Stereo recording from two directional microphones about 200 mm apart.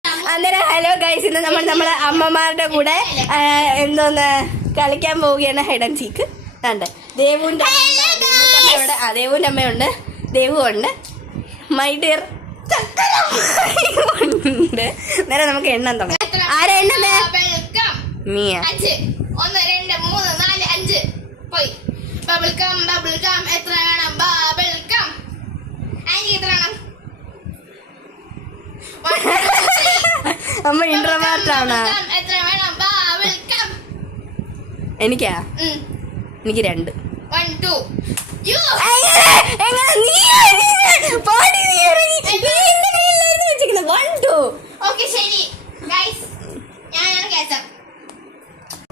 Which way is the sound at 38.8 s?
10° right (ahead or behind).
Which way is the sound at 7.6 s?
Centre (ahead or behind).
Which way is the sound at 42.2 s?
40° right (ahead or behind).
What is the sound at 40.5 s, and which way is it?
Crying, 10° left (ahead or behind).